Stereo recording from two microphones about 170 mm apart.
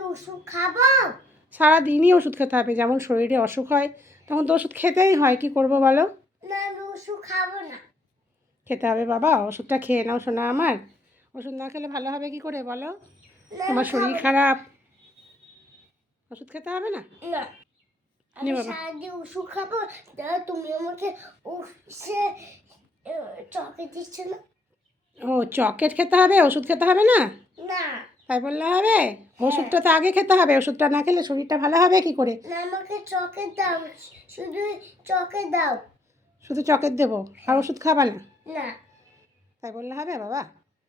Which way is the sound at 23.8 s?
20° right (ahead or behind).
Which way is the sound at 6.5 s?
20° right (ahead or behind).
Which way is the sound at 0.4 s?
20° right (ahead or behind).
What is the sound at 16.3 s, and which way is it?
A woman's voice, 10° right (ahead or behind).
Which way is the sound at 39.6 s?
20° right (ahead or behind).